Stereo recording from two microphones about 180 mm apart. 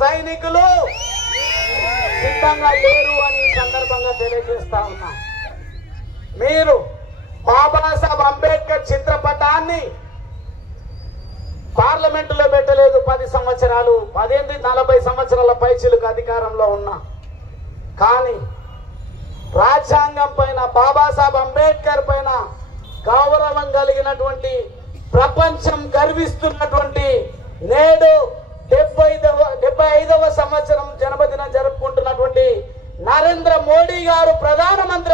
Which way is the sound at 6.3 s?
20° left (ahead or behind).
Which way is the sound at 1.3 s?
20° right (ahead or behind).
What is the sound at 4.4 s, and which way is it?
Speech, 60° left (ahead or behind).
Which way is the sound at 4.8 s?
70° left (ahead or behind).